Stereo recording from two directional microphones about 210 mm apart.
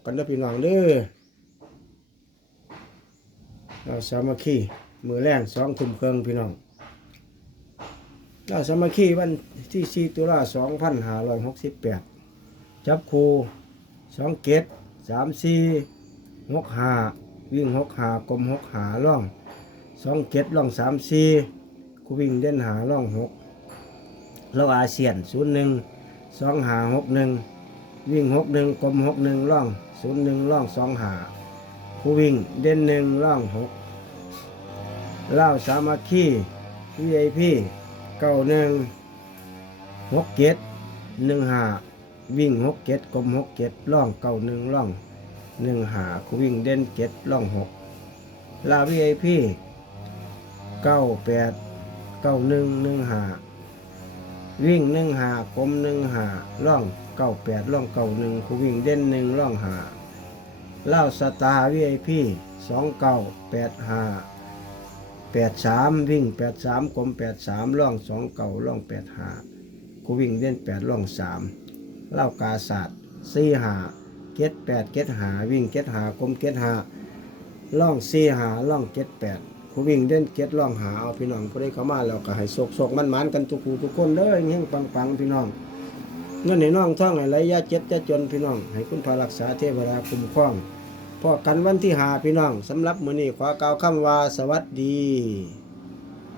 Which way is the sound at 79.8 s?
45° left (ahead or behind).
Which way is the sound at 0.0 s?
25° left (ahead or behind).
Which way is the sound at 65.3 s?
60° left (ahead or behind).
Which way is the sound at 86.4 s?
30° left (ahead or behind).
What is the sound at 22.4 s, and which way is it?
Speech, 55° left (ahead or behind).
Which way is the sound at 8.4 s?
30° left (ahead or behind).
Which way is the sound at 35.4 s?
55° left (ahead or behind).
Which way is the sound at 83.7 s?
50° left (ahead or behind).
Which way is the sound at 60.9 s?
55° left (ahead or behind).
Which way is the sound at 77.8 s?
45° left (ahead or behind).